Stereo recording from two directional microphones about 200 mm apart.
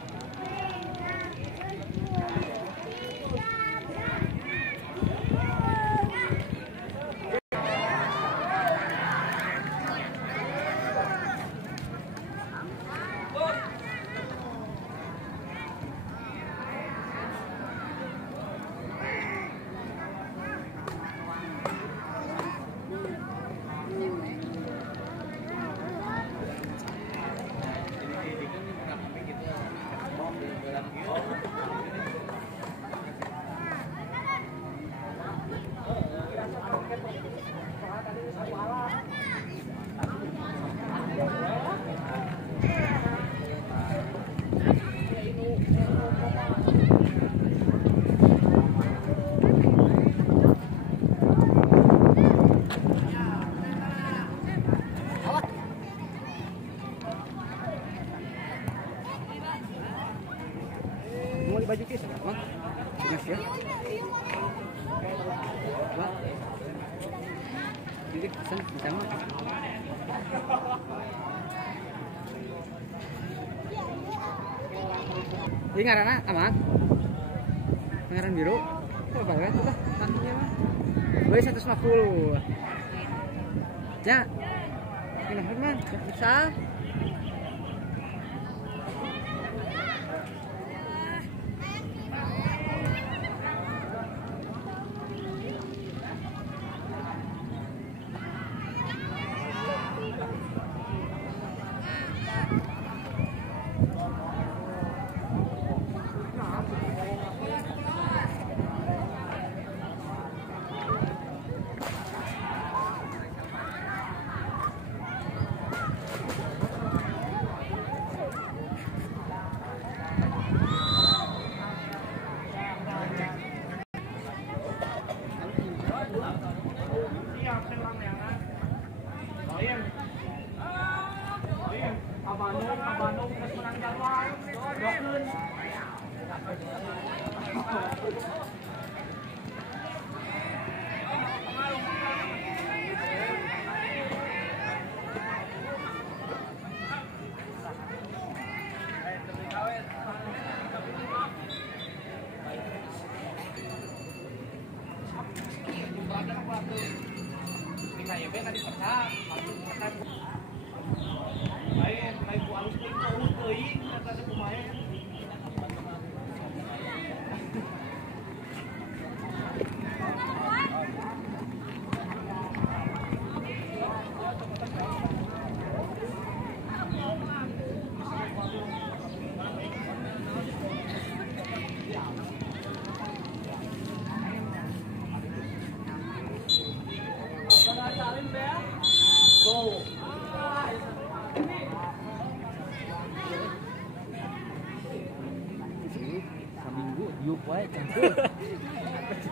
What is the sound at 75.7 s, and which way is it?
Speech, 50° right (ahead or behind).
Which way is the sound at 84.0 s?
50° right (ahead or behind).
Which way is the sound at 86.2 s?
45° right (ahead or behind).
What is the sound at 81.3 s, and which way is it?
Speech, 50° right (ahead or behind).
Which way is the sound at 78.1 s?
50° right (ahead or behind).